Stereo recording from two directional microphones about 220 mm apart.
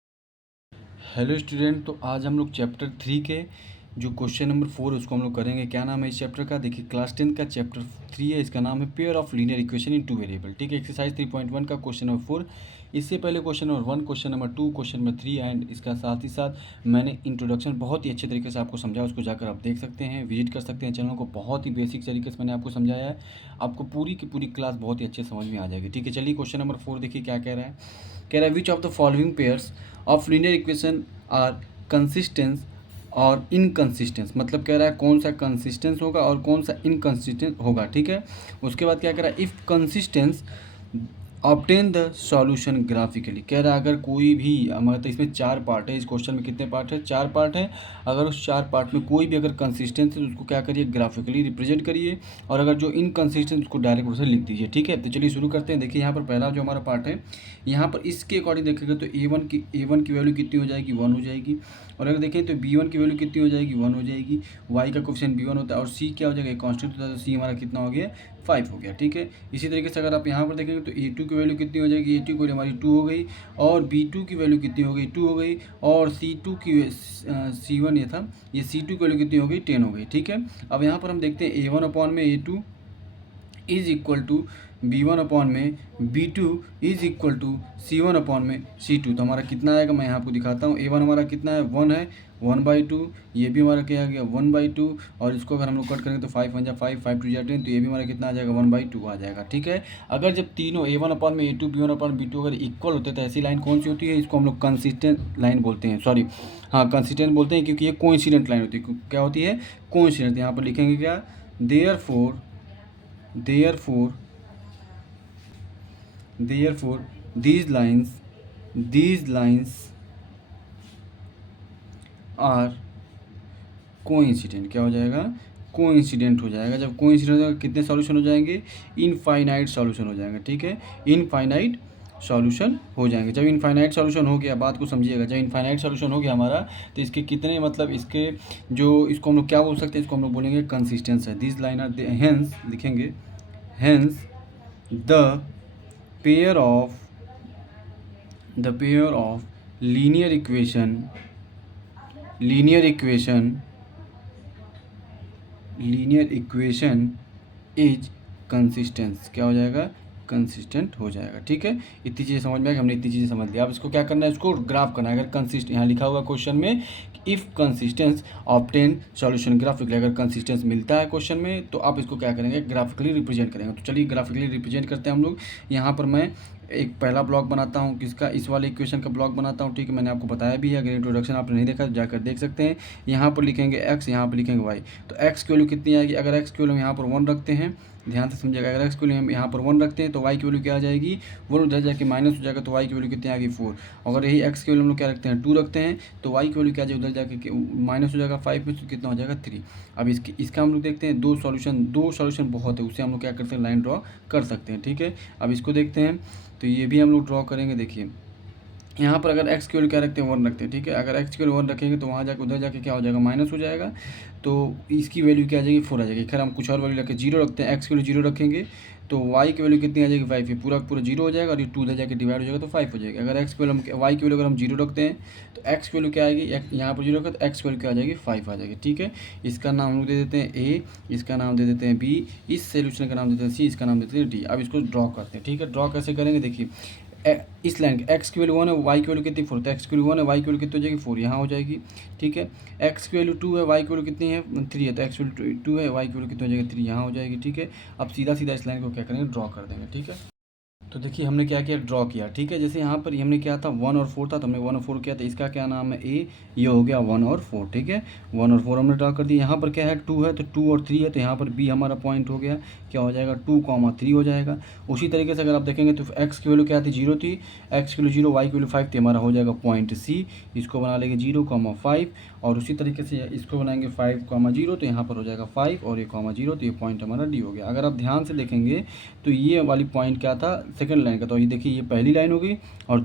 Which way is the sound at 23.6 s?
25° right (ahead or behind).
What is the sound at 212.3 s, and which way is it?
A man's voice, 40° right (ahead or behind).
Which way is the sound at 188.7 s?
45° right (ahead or behind).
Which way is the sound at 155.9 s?
50° right (ahead or behind).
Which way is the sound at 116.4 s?
45° right (ahead or behind).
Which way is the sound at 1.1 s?
25° right (ahead or behind).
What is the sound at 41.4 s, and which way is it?
Speech, 45° right (ahead or behind).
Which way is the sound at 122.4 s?
45° right (ahead or behind).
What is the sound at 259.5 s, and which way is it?
A man's voice, 30° right (ahead or behind).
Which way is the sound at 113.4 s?
40° right (ahead or behind).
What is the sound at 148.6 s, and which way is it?
Speech, 50° right (ahead or behind).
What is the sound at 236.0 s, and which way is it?
Speech, 30° right (ahead or behind).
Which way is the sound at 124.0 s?
40° right (ahead or behind).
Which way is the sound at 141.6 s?
45° right (ahead or behind).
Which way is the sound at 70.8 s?
50° right (ahead or behind).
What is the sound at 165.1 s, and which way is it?
A man's voice, 30° right (ahead or behind).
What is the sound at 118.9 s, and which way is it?
Speech, 40° right (ahead or behind).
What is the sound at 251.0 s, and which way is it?
Speech, 20° right (ahead or behind).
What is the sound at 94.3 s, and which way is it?
Speech, 45° right (ahead or behind).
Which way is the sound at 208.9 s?
45° right (ahead or behind).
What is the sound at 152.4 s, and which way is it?
Speech, 40° right (ahead or behind).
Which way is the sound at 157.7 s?
40° right (ahead or behind).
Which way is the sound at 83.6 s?
45° right (ahead or behind).